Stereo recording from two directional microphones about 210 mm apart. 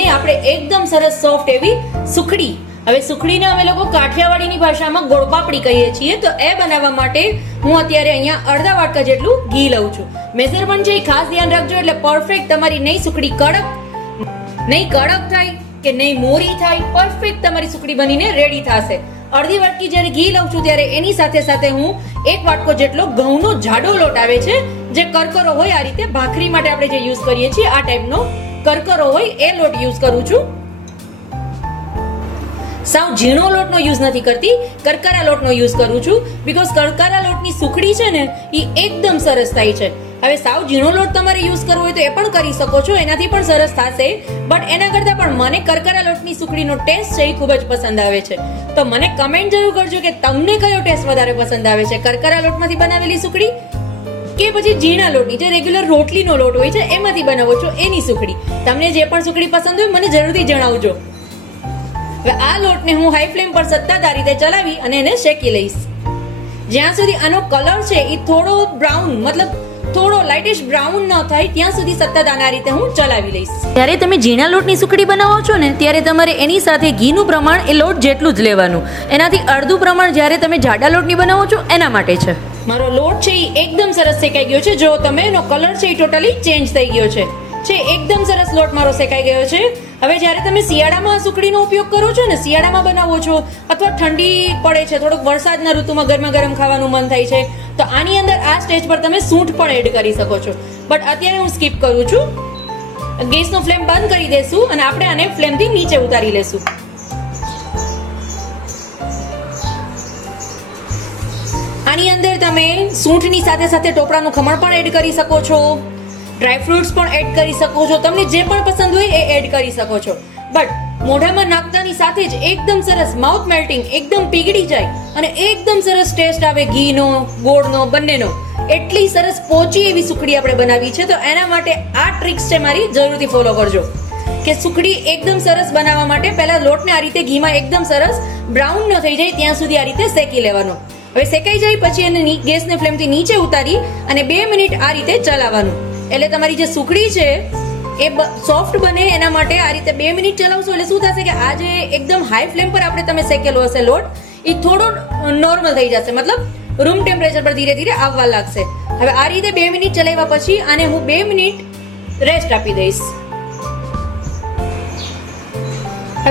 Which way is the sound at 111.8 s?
35° left (ahead or behind).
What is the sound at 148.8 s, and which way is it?
A woman's voice, 40° left (ahead or behind).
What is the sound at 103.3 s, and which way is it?
A woman's voice, 35° left (ahead or behind).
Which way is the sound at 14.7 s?
40° left (ahead or behind).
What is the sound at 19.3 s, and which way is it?
Speech, 35° left (ahead or behind).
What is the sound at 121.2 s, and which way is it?
A woman's voice, 35° left (ahead or behind).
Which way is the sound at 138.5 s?
35° left (ahead or behind).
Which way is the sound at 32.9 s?
40° left (ahead or behind).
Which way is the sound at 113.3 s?
40° left (ahead or behind).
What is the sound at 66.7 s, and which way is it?
A woman's voice, 35° left (ahead or behind).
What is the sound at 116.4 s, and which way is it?
A woman's voice, 40° left (ahead or behind).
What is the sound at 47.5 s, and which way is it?
A woman's voice, 35° left (ahead or behind).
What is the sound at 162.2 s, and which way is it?
A woman's voice, 35° left (ahead or behind).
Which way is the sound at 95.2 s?
35° left (ahead or behind).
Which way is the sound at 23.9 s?
35° left (ahead or behind).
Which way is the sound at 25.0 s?
35° left (ahead or behind).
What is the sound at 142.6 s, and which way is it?
A woman's voice, 40° left (ahead or behind).